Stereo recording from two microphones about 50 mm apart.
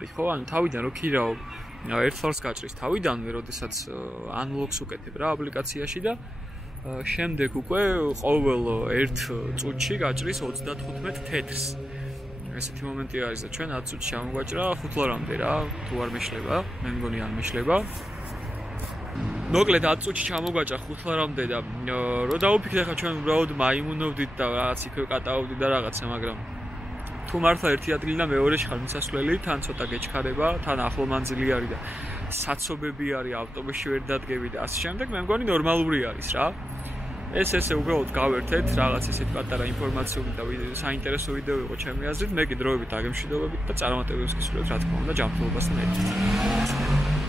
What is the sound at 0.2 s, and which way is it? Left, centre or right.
Speech, right.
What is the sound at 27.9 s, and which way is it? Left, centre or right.
Speech, right.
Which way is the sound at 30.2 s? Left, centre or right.
Right.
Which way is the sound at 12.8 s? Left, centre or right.
Right.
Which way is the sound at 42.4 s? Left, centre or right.
Right.